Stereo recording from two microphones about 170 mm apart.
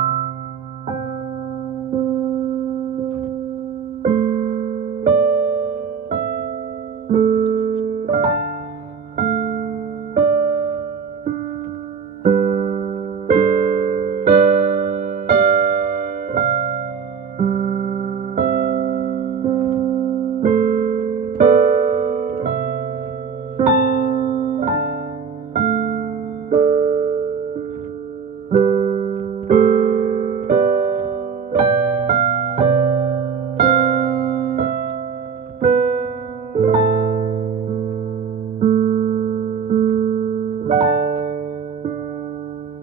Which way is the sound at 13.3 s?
50° right (ahead or behind).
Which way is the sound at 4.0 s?
45° right (ahead or behind).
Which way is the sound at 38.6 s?
45° right (ahead or behind).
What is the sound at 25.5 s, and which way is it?
Music, 55° right (ahead or behind).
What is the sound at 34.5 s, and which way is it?
Music, 45° right (ahead or behind).